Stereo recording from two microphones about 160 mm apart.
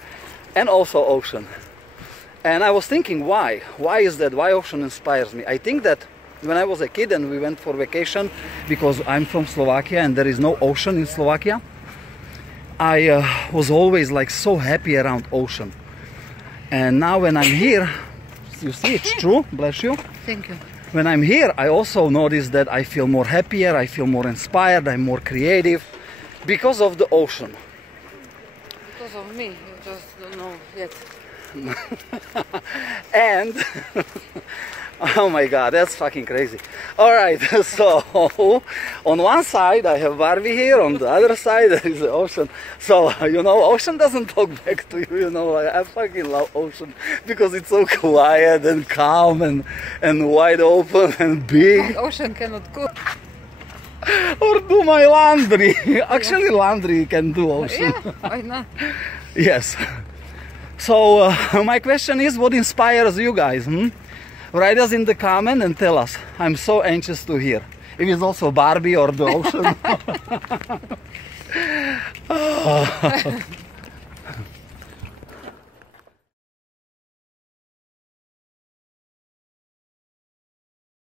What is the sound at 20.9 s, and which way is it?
Speech, 5° left (ahead or behind).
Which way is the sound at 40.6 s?
10° left (ahead or behind).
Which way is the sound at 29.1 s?
30° right (ahead or behind).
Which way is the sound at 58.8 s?
5° left (ahead or behind).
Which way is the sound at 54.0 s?
10° left (ahead or behind).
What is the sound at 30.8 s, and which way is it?
Speech, 15° right (ahead or behind).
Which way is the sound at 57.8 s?
20° right (ahead or behind).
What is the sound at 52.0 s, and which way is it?
Speech, 20° right (ahead or behind).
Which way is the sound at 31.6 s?
Centre (ahead or behind).